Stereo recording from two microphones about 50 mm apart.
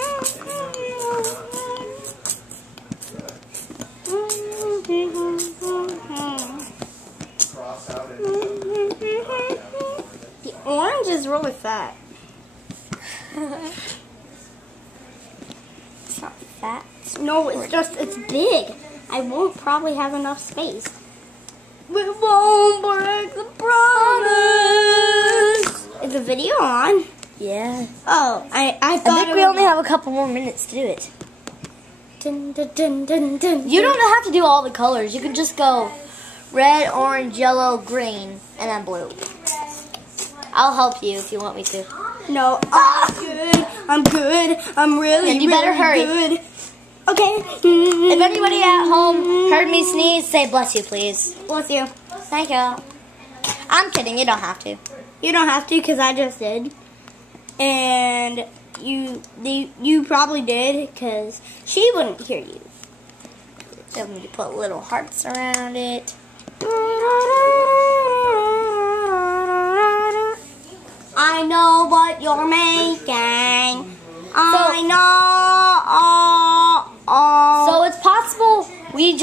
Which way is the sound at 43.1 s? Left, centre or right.
Left.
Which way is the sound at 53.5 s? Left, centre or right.
Right.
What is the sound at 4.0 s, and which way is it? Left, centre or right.
Child singing, left.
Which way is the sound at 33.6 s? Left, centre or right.
Right.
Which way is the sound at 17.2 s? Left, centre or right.
Left.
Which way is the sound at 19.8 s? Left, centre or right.
Left.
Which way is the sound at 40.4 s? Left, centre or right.
Right.